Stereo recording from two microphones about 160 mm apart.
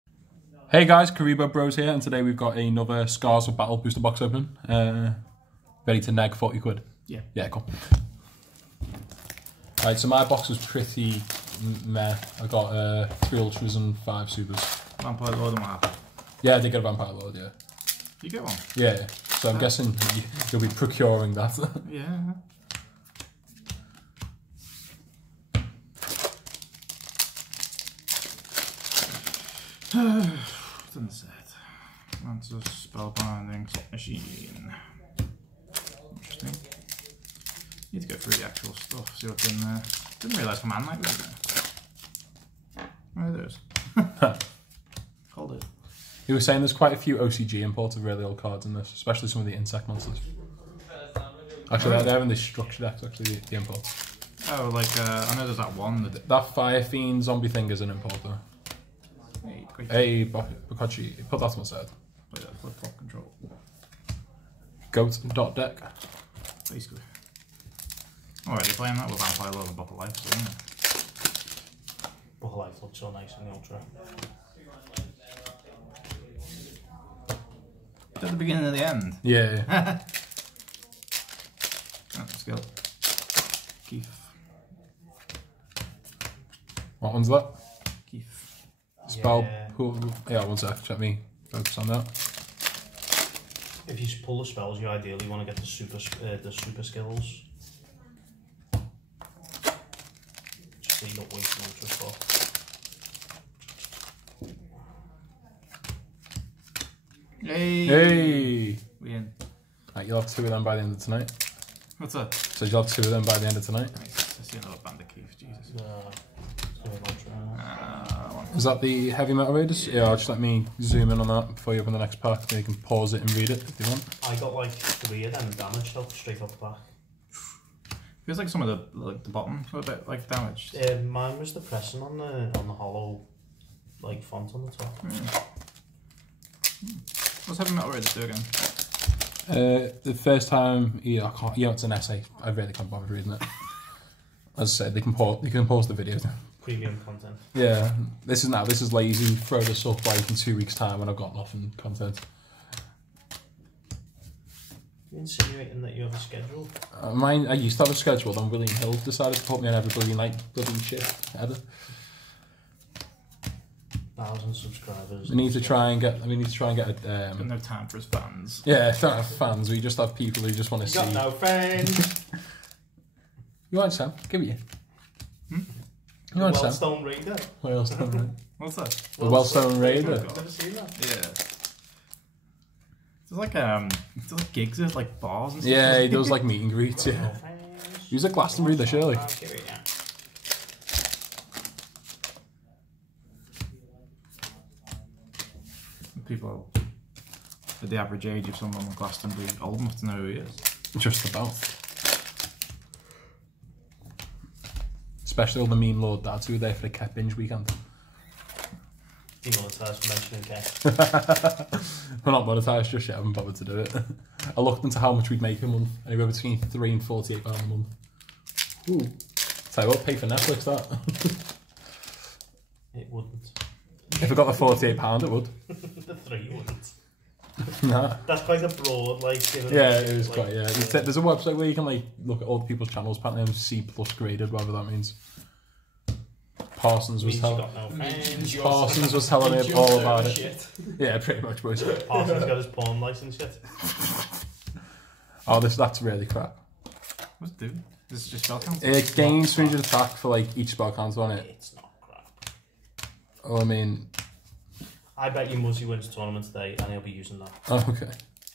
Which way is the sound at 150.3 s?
25° left (ahead or behind).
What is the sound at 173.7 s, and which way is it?
Speech, 20° left (ahead or behind).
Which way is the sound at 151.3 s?
40° left (ahead or behind).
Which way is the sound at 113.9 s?
Centre (ahead or behind).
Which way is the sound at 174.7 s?
Centre (ahead or behind).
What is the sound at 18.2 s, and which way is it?
Speech, 5° left (ahead or behind).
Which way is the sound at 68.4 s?
Centre (ahead or behind).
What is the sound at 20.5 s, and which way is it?
Speech, 25° left (ahead or behind).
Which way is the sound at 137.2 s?
Centre (ahead or behind).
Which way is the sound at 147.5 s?
20° left (ahead or behind).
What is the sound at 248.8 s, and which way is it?
Speech, 20° left (ahead or behind).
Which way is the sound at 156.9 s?
25° left (ahead or behind).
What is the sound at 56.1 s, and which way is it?
Speech, 25° left (ahead or behind).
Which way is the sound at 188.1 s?
25° left (ahead or behind).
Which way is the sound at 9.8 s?
30° left (ahead or behind).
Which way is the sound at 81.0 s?
Centre (ahead or behind).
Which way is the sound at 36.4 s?
5° left (ahead or behind).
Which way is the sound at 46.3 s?
20° left (ahead or behind).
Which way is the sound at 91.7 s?
10° left (ahead or behind).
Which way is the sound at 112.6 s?
25° left (ahead or behind).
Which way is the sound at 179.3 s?
20° left (ahead or behind).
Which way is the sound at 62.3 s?
10° left (ahead or behind).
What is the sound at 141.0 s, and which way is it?
Speech, 35° left (ahead or behind).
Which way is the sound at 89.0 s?
15° left (ahead or behind).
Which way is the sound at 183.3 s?
Centre (ahead or behind).